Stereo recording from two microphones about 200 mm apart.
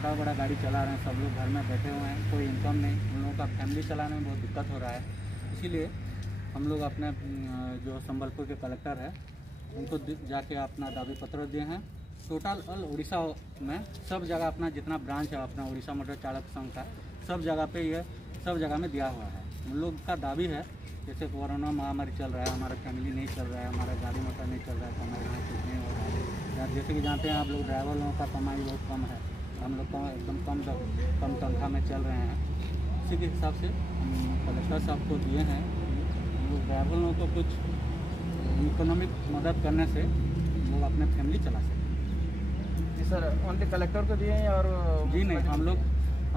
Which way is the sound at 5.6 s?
5° left (ahead or behind).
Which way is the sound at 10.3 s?
20° left (ahead or behind).